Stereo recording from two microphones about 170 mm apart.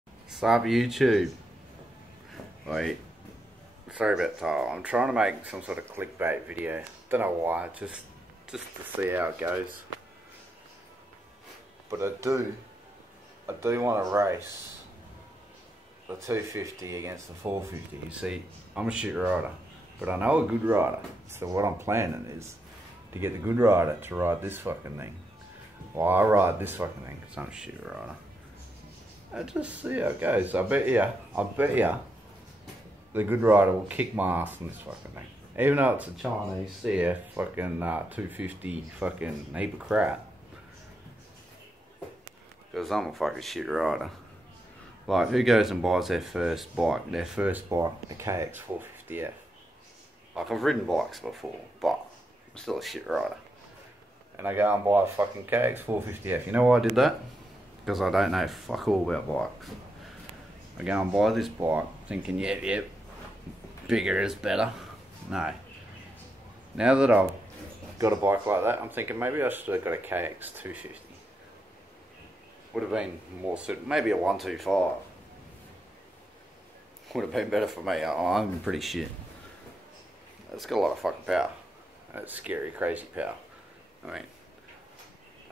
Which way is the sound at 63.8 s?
5° right (ahead or behind).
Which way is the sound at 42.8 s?
Centre (ahead or behind).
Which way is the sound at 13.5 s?
15° right (ahead or behind).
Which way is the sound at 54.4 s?
10° right (ahead or behind).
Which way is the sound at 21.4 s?
15° right (ahead or behind).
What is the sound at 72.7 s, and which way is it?
Speech, 5° right (ahead or behind).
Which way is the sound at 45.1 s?
Centre (ahead or behind).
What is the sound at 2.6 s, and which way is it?
Speech, centre (ahead or behind).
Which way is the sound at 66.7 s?
5° right (ahead or behind).